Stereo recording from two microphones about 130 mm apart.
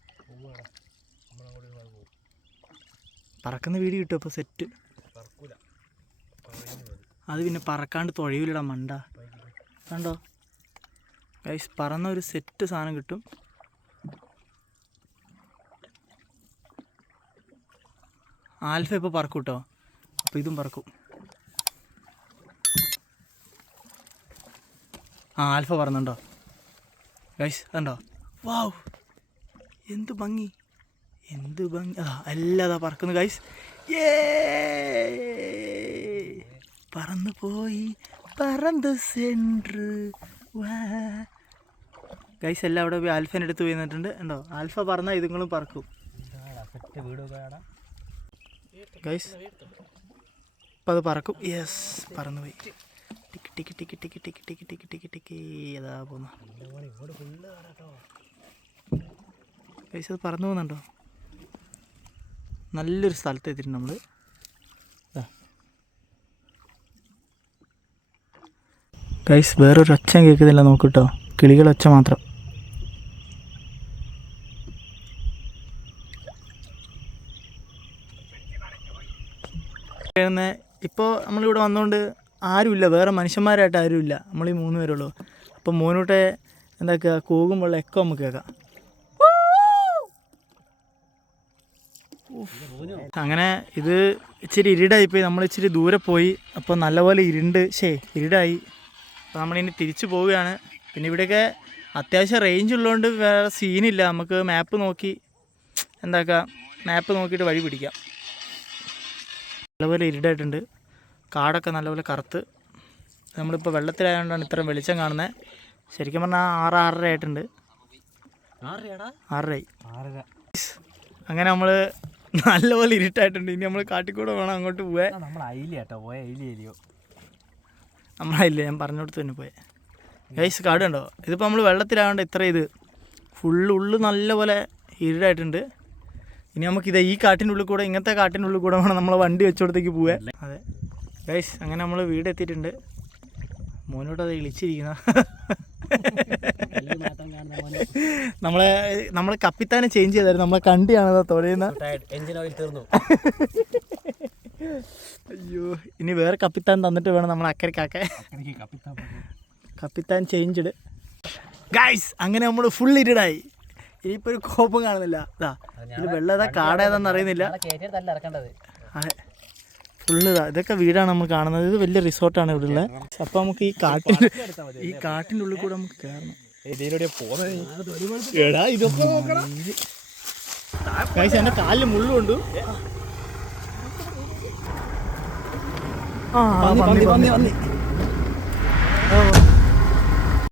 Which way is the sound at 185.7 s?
Centre (ahead or behind).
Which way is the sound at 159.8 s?
30° right (ahead or behind).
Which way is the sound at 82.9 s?
5° right (ahead or behind).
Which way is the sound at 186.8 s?
85° right.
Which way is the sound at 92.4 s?
50° right (ahead or behind).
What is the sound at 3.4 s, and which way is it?
A man's voice, 15° right (ahead or behind).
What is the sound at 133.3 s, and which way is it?
A man's voice, 15° right (ahead or behind).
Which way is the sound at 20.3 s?
20° right (ahead or behind).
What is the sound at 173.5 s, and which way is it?
Speech, 65° right (ahead or behind).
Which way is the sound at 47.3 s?
25° right (ahead or behind).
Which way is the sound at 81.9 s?
25° right (ahead or behind).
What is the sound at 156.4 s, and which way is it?
Speech, 45° right (ahead or behind).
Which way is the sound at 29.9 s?
5° right (ahead or behind).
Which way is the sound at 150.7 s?
30° left (ahead or behind).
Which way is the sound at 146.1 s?
10° left (ahead or behind).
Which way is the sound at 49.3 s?
40° right (ahead or behind).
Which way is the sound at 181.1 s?
65° right (ahead or behind).